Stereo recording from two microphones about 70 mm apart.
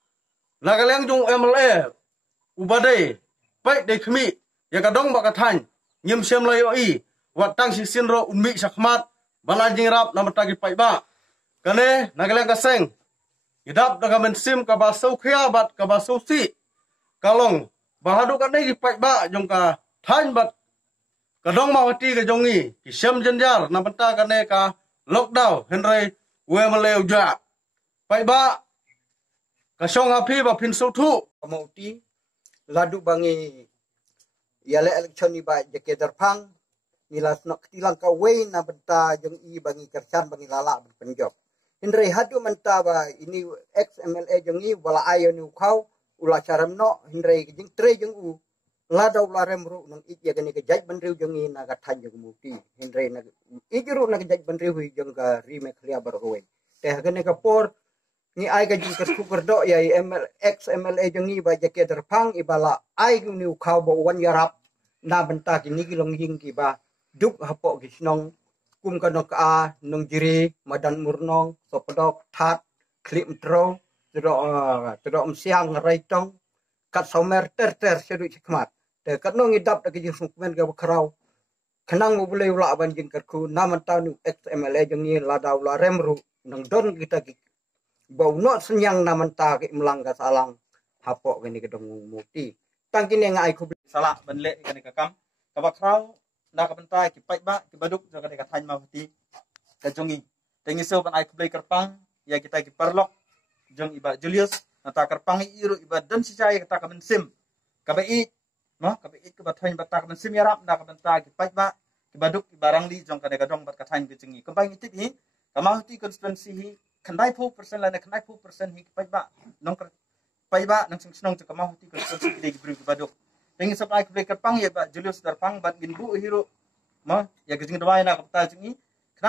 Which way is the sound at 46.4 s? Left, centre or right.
Left.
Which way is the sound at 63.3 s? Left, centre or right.
Left.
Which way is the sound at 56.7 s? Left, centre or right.
Centre.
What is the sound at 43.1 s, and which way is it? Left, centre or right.
A man's voice, left.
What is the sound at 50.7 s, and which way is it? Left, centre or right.
A man's voice, left.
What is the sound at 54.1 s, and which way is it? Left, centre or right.
A man's voice, left.